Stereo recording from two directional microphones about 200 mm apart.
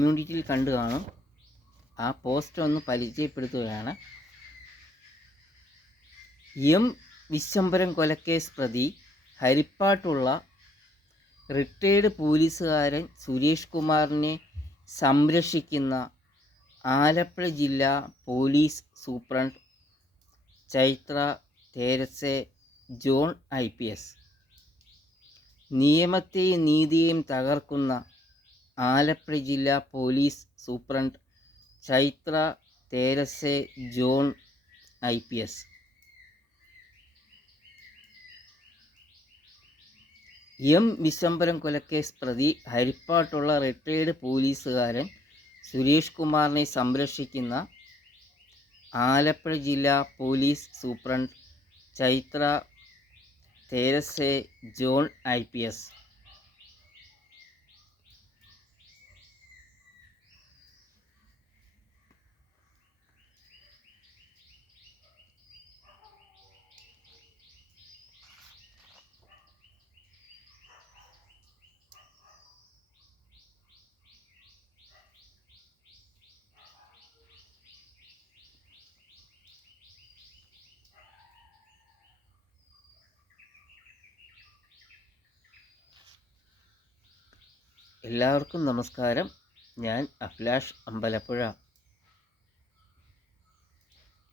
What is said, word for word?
കമ്മ്യൂണിറ്റിയിൽ കണ്ടു കാണും. ആ പോസ്റ്റർ ഒന്ന് പരിചയപ്പെടുത്തുകയാണ്. എം വിശ്വംഭരൻ കൊലക്കേസ് പ്രതി ഹരിപ്പാട്ടുള്ള റിട്ടയേർഡ് പോലീസുകാരൻ സുരേഷ് കുമാറിനെ സംരക്ഷിക്കുന്ന ആലപ്പുഴ ജില്ലാ police superintendent Chaitra തേരസെ John I P S നിയമത്തെയും നീതിയെയും തകർക്കുന്ന ആലപ്പുഴ ജില്ലാ police superintendent Chaitra തേരസെ John I P S M Vishwambharan കൊലക്കേസ് പ്രതി ഹരിപ്പാട്ടുള്ള റിട്ടയേർഡ് പോലീസുകാരൻ സുരേഷ് കുമാറിനെ സംരക്ഷിക്കുന്ന ആലപ്പുഴ ജില്ലാ police superintendent Chaitra തേരസെ John I P S എല്ലാവർക്കും നമസ്കാരം. ഞാൻ അഭിലാഷ് അമ്പലപ്പുഴ.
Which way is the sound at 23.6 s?
15° left (ahead or behind).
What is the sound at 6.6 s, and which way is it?
Speech, 15° left (ahead or behind).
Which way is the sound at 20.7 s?
15° left (ahead or behind).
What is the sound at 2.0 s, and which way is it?
Speech, 15° left (ahead or behind).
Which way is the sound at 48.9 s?
15° left (ahead or behind).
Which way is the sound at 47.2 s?
15° left (ahead or behind).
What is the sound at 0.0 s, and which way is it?
Speech, 15° left (ahead or behind).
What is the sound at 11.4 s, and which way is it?
Speech, 15° left (ahead or behind).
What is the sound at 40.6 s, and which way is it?
Speech, 15° left (ahead or behind).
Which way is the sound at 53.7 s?
15° left (ahead or behind).